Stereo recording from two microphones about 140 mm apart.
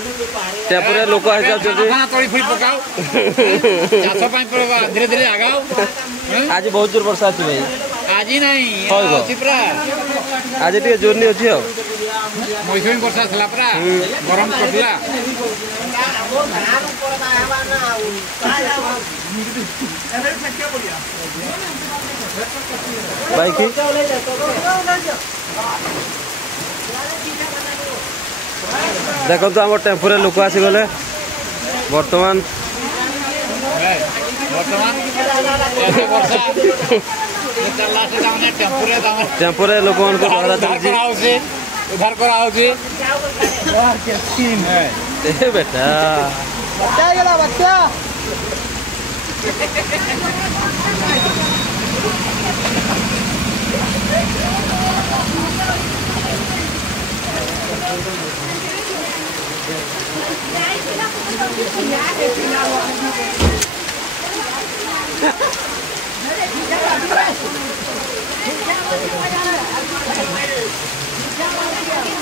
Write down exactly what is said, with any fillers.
त्यापर लोक धीरे धीरे आगाओ आज बहुत जोर वर्षा अच्छी भाई आज नहीं आज टे जोर नहीं अच्छी मौसमी वर्षा था गरम कटला बाइक देखो तो आम टेम्पोरे लोक आसीगले बर्तमान टेम्पोरे लोक बेटा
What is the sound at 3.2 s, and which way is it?
Speech, 20° right (ahead or behind).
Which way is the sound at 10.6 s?
20° right (ahead or behind).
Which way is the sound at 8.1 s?
90° right.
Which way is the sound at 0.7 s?
15° right (ahead or behind).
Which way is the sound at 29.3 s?
20° right (ahead or behind).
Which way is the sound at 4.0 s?
90° right.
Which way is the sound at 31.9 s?
15° right (ahead or behind).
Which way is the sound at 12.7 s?
90° right.